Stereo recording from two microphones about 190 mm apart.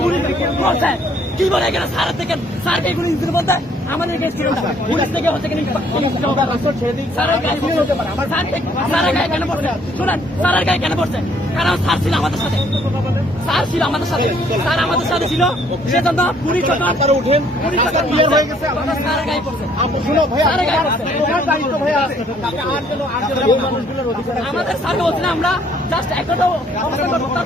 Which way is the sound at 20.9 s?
45° left (ahead or behind).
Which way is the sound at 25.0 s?
Centre (ahead or behind).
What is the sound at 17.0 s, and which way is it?
Speech, 35° right (ahead or behind).